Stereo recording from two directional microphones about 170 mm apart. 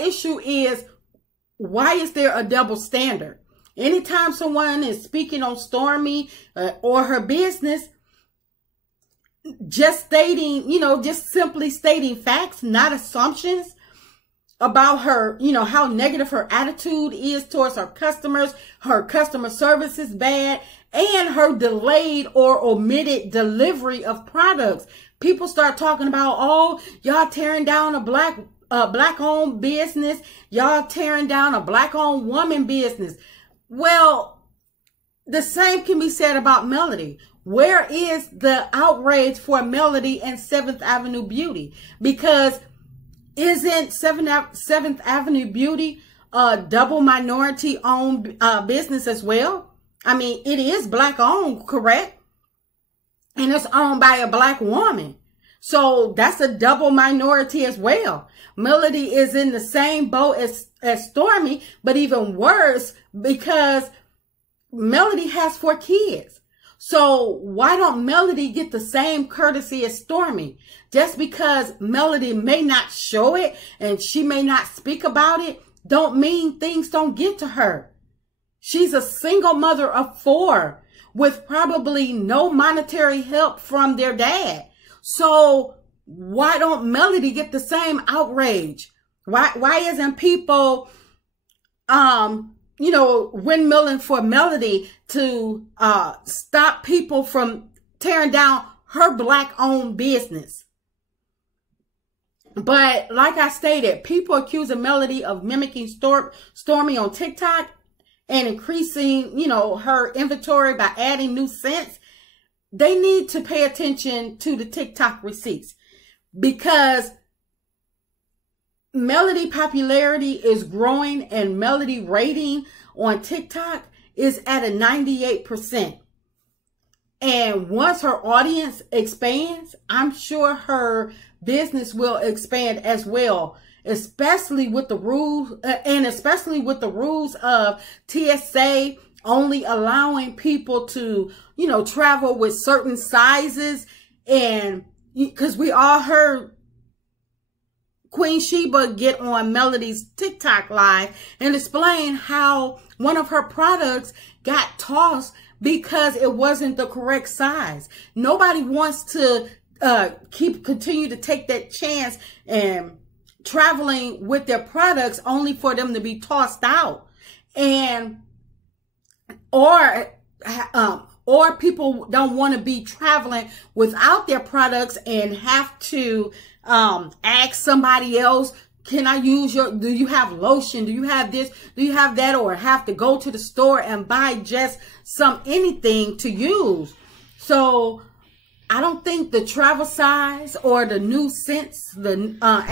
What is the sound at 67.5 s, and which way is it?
A woman's voice, 20° right (ahead or behind).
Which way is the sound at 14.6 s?
20° right (ahead or behind).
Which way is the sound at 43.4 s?
15° right (ahead or behind).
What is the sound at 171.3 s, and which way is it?
Speech, 20° right (ahead or behind).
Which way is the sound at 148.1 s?
15° right (ahead or behind).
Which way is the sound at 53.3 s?
15° right (ahead or behind).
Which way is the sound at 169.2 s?
15° right (ahead or behind).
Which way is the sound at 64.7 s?
20° right (ahead or behind).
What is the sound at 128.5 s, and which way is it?
A woman's voice, 20° right (ahead or behind).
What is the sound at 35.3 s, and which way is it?
A woman's voice, 15° right (ahead or behind).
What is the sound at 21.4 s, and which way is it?
A woman's voice, 20° right (ahead or behind).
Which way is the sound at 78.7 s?
20° right (ahead or behind).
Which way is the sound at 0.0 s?
20° right (ahead or behind).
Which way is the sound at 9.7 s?
15° right (ahead or behind).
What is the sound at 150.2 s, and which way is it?
A woman's voice, 15° right (ahead or behind).